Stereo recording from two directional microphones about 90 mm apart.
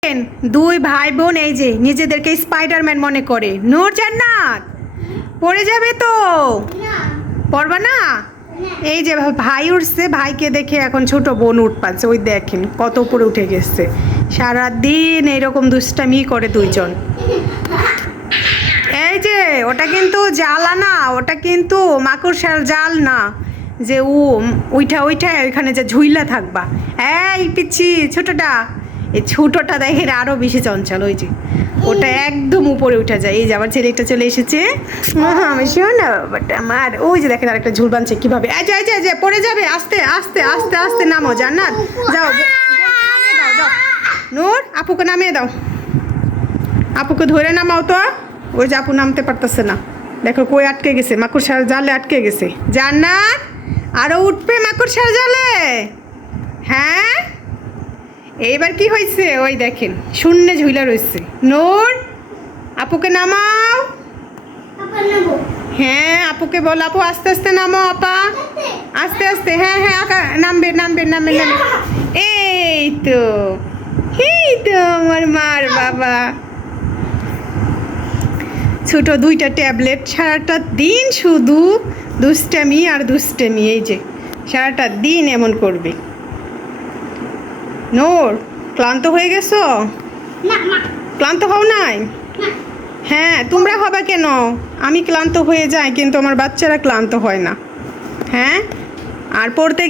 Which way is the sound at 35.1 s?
40° right (ahead or behind).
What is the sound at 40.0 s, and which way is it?
A woman's voice, 10° right (ahead or behind).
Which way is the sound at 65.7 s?
5° right (ahead or behind).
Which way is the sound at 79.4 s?
5° right (ahead or behind).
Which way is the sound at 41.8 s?
30° right (ahead or behind).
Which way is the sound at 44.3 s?
15° right (ahead or behind).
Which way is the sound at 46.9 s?
5° right (ahead or behind).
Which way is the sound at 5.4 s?
10° right (ahead or behind).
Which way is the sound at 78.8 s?
20° right (ahead or behind).